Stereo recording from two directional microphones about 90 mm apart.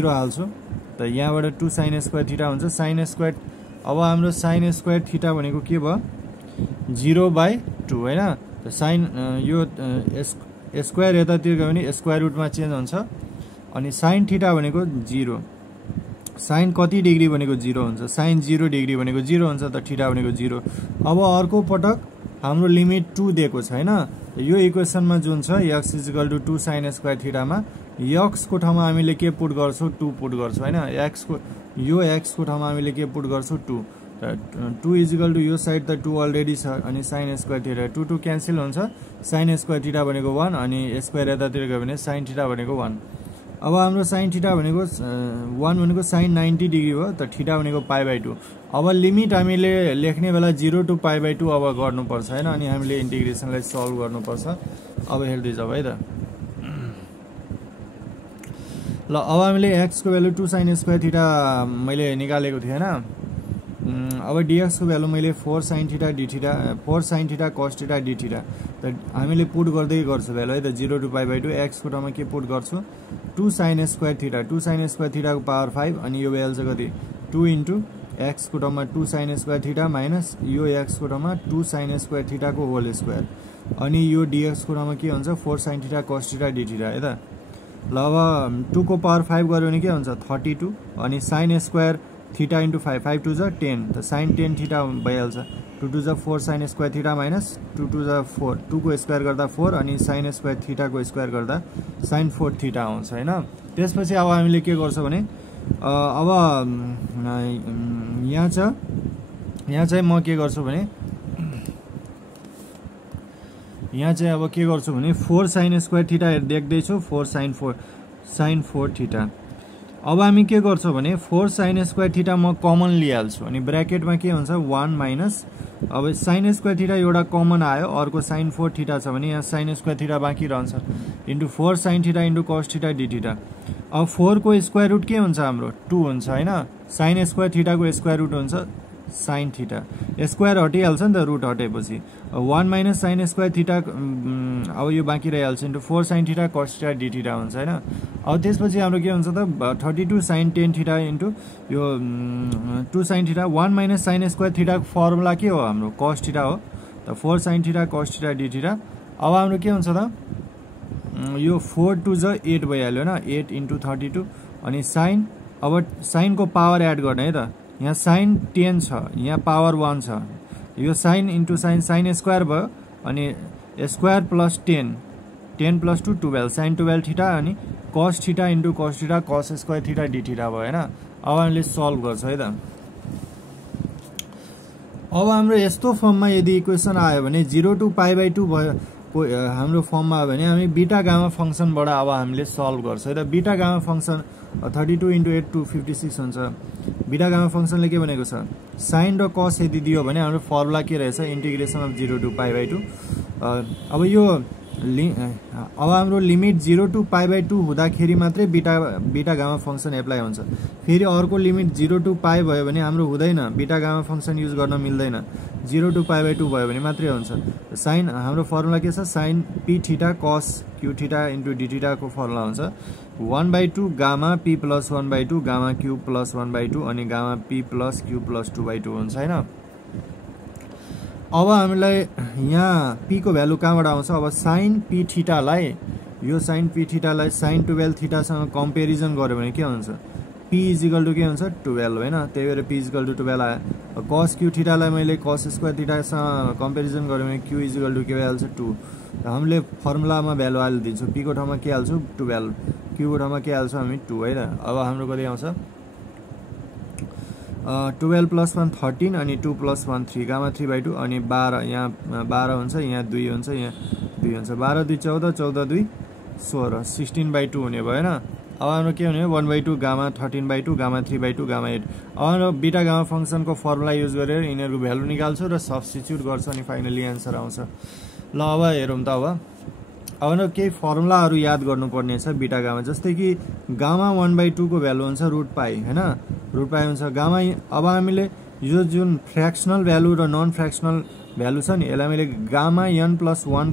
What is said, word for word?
हाल्छु त यहाँबाट टू साइन स्क्वायर थीटा हुन्छ साइन स्क्वायर अब हाम्रो साइन स्क्वायर थीटा भनेको के भयो जीरो बाई टू हैन त साइन यो स्क्वायर यतातिर गयो भने स्क्वायर रुटमा चेन्ज हुन्छ अनि साइन थीटा भनेको जीरो साइन कति डिग्री भनेको जीरो हुन्छ साइन जीरो डिग्री भनेको जीरो हुन्छ त थीटा भनेको जीरो अब अर्को पटक हाम्रो लिमिट टू दिएको छ हैन यो इक्वेसनमा जुन छ x equal to two sine square theta मा x को ठाउँमा हामीले के पुट गर्छौं टू पुट गर्छौं हैन x को यो x को ठाउँमा हामीले के पुट गर्छौं टू त टू इक्वल टु यो साइड त टू अलरेडी छ अनि sine square theta two two cancel हुन्छ साइन स्क्वायर थीटा भनेको वन अनि स्क्वायर यतातिर गयो भने साइन थीटा भनेको वन अब हाम्रो साइन थीटा भनेको वन भनेको साइन नाइन्टी डिग्री हो त थीटा भनेको पाई बाई टू अब लिमिट हामीले लेख्ने बेला zero two pi by two अब गर्नु पर्छ हैन अनि हामीले इन्टिग्रेसनलाई सल्भ गर्नु पर्छ अब हेर्दै जाऊ है त ल अब हामीले x को value two sine square theta मैले निकालेको थिए हैन अब dx को भ्यालु मैले four sine theta d theta four sine theta cos theta d theta त हामीले पुट गर्दै गर्छु भ्यालु है त zero two pi by two x को ठाउँमा के पुट गर्छु two sine square theta two sine square theta को पावर फाइभ अनि यो भ्यालु चाहिँ कति टू इन्टु x को ठाउँमा two sine square theta minus यो x को ठाउँमा टू साइन स्क्वायर थीटा को होल स्क्वायर अनि यो dx को ठाउँमा के हुन्छ four sine theta cos theta d theta है त ल अब टू को पावर फाइभ गर्यो भने के हुन्छ थर्टी टू अनि sine square theta into five five two जा टेन त साइन टेन थीटा भइहाल्छ टू टू जा four sine square theta minus two two जा फोर टू को स्क्वायर गर्दा फोर अनि साइन स्क्वायर थीटा को स्क्वायर गर्दा साइन फोर थीटा आउँछ हैन त्यसपछि अब हामीले के गर्छौं भने अब यहाँ छ यहाँ चाहिँ म के गर्छु भने यहाँ चाहिँ अब के गर्छु भने फोर साइन स्क्वायर थीटा देख्दै छु four sine four sine four theta अब हामी के गर्छौं भने फोर साइन स्क्वायर थीटा म कमन लिइहाल्छु अनि ब्र्याकेटमा के हुन्छ वन माइनस अब साइन स्क्वायर थीटा एउटा कमन आयो अर्को साइन फोर थीटा छ भने यहाँ साइन स्क्वायर थीटा बाँकी रहन्छ into four sine theta into cos theta d theta अब फोर को स्क्वायर रुट के हुन्छ हाम्रो टू हुन्छ हैन साइन स्क्वायर थीटा को स्क्वायर रुट हुन्छ साइन थीटा स्क्वायर हटिहाल्छ नि त रुट हटेपछि वन माइनस साइन स्क्वायर थीटा अब यो बाँकी रहिहाल्छ into four sine theta cos theta d theta हुन्छ हैन अब त्यसपछि हाम्रो के हुन्छ त thirty two sign tan theta into यो टू साइन थीटा वन माइनस साइन स्क्वायर थीटा को फर्मुला के हो हाम्रो cos थीटा हो त four sine theta cos theta d theta अब हाम्रो के हुन्छ त यो फोर टू ज एट भइहाल्यो हैन एट इन्टु थर्टी टू अनि साइन अब साइन को पावर एड गर्ने है त यहाँ साइन टेन छ यहाँ पावर वन छ yo sign into sign sine square भयो अनि square plus ten ten plus two twelve sign twelve theta अनि cos theta into cos theta cos square theta d theta भयो हैन अब हामीले सल्भ गर्छौं है त अब हाम्रो यस्तो फर्ममा यदि इक्वेसन आयो भने zero two pi by two भयो हाम्रो फर्ममा आयो भने हामी बीटा गामा फंक्सनबाट अब हामीले सल्भ गर्छौं है त beta gamma function thirty two into at two fifty six हुन्छ बीटा गामा फंक्सनले के भनेको छ साइन र cos यदि दियो भने हाम्रो फर्मुला के रहेछ integration of zero two pi by two अब यो अब हाम्रो limit zero two pi by two हुँदाखेरि मात्रै beta beta gamma function apply हुन्छ फेरि अर्को लिमिट जीरो टू पाई भयो भने हाम्रो हुँदैन बीटा गामा फंक्सन युज गर्न मिल्दैन zero two pi by two भयो भने मात्रै हुन्छ साइन हाम्रो फर्मुला के छ sign p theta cos q theta into d theta को फर्मुला हुन्छ वन by two gamma p plus one by two gamma q plus one by two अनि gamma p plus q plus two by two हुन्छ हैन अब हामीलाई यहाँ p को value कहाँबाट आउँछ अब sign p theta lie yo sign p theta lie sign twelve theta सँग कम्पेरिजन गर्यो भने के हुन्छ p इक्वल टु के हुन्छ टुवेल्भ हैन त्यही भएर p इक्वल टु टुवेल्भ आयो cos q थीटा लाई मैले cos स्क्वायर थीटा सँग कम्पेरिजन गर्यो भने q इक्वल टु के भइहाल्छ टू हामीले फर्मुलामा भ्यालु हाल्दिन्छौं p को ठाउँमा के हाल्छौं टुवेल्भ q को ठाउँमा के हाल्छौं हामी टू हैन अब हाम्रो कति आउँछ टुवेल्भ प्लस वन थर्टीन अनि two plus one three gamma three by two अनि बाह्र यहाँ बाह्र हुन्छ यहाँ दुई हुन्छ यहाँ दुई हुन्छ बाह्र दुई चौध चौध दुई सोह्र सिक्सटीन बाई टू हुने भयो हैन अब हाम्रो के हुने वन by two gamma thirteen by two gamma three by two gamma at अब हाम्रो बीटा गामा फंक्सन को फर्मुला युज गरेर यिनीहरुको भ्यालु निकाल्छु र सब्स्टिट्युट गर्छु अनि फाइनली आन्सर आउँछ ल अब हेरौं त अब अब न केही फर्मुलाहरु याद गर्नुपर्ने छ बीटा गामा जस्तै कि गामा वन बाई टू को भ्यालु हुन्छ रुट पाई हैन रुट पाई हुन्छ गामा अब हामीले यो जुन फ्र्याक्सनल भ्यालु र नन फ्र्याक्सनल भ्यालु छ नि यसलाई मैले गामा n प्लस वन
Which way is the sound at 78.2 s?
40° left (ahead or behind).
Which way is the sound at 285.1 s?
45° left (ahead or behind).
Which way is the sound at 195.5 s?
45° left (ahead or behind).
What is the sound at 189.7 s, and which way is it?
Speech, 40° left (ahead or behind).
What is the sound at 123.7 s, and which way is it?
Speech, 20° left (ahead or behind).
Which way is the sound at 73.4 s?
45° left (ahead or behind).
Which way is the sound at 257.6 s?
20° left (ahead or behind).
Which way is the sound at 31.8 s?
40° left (ahead or behind).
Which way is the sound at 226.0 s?
20° left (ahead or behind).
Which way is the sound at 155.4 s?
20° left (ahead or behind).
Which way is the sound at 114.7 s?
25° left (ahead or behind).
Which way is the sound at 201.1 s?
30° left (ahead or behind).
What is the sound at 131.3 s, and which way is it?
Speech, 15° left (ahead or behind).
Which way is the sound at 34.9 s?
35° left (ahead or behind).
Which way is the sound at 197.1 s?
30° left (ahead or behind).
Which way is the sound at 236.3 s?
40° left (ahead or behind).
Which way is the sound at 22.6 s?
30° left (ahead or behind).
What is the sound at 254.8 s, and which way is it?
Speech, 5° right (ahead or behind).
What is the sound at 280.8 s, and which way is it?
Speech, 25° left (ahead or behind).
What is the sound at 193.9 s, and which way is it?
Speech, 35° left (ahead or behind).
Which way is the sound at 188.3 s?
50° left (ahead or behind).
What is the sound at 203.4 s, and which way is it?
Speech, 30° left (ahead or behind).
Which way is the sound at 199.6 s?
25° left (ahead or behind).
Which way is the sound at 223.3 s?
10° left (ahead or behind).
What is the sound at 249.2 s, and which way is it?
A man's voice, 35° left (ahead or behind).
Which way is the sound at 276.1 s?
35° left (ahead or behind).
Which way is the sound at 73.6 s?
35° left (ahead or behind).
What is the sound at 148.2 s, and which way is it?
Speech, 5° left (ahead or behind).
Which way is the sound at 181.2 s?
10° left (ahead or behind).